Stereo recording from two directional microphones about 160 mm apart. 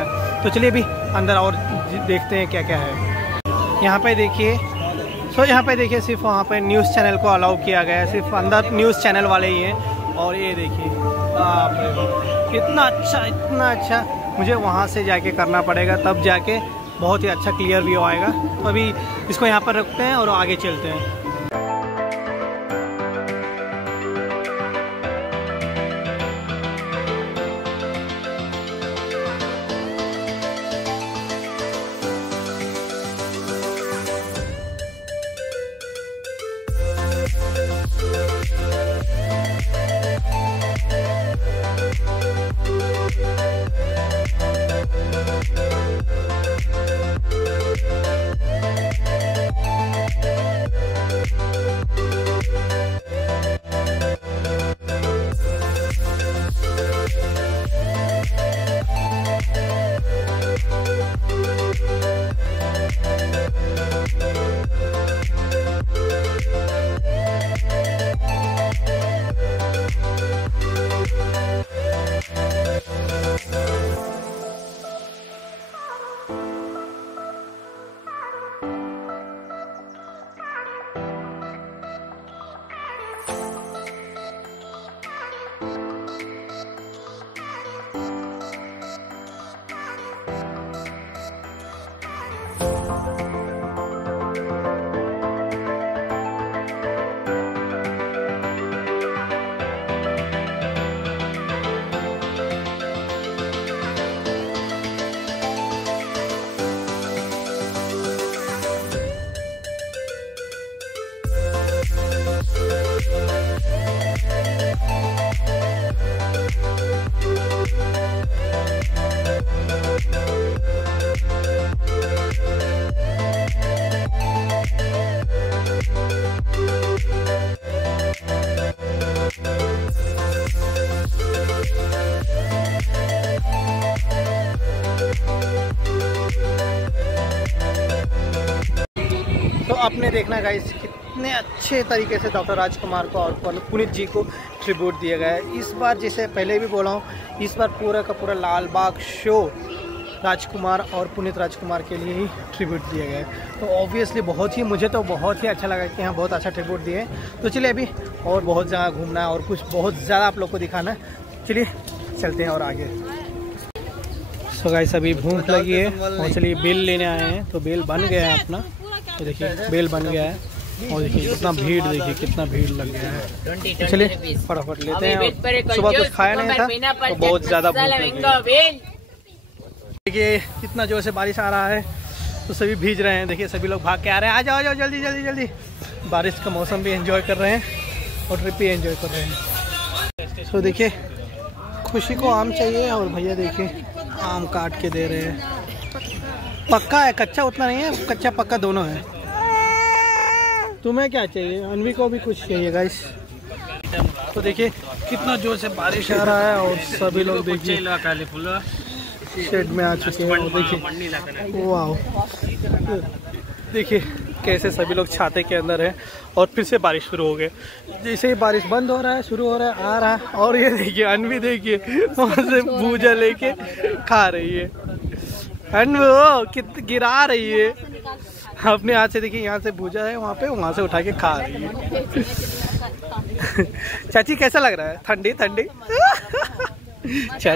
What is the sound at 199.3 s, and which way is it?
Baby cry, 50° left (ahead or behind).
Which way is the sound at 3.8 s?
Centre (ahead or behind).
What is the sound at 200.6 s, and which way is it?
Speech, 35° left (ahead or behind).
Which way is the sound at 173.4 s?
65° left (ahead or behind).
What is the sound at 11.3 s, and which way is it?
Music, 5° right (ahead or behind).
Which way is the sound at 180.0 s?
Centre (ahead or behind).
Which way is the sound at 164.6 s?
5° left (ahead or behind).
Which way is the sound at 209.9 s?
30° left (ahead or behind).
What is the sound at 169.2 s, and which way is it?
Speech, centre (ahead or behind).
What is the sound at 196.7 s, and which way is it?
Speech, 5° right (ahead or behind).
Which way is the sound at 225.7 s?
Centre (ahead or behind).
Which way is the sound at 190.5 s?
5° left (ahead or behind).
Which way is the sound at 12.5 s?
5° right (ahead or behind).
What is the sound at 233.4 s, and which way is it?
Speech, 15° left (ahead or behind).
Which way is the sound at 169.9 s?
10° right (ahead or behind).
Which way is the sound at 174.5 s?
5° right (ahead or behind).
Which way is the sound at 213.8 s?
10° left (ahead or behind).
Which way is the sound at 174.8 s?
10° left (ahead or behind).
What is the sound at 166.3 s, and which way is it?
Speech, 10° left (ahead or behind).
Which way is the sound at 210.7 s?
65° right (ahead or behind).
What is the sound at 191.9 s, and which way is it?
Speech, centre (ahead or behind).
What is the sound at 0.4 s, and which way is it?
Speech, centre (ahead or behind).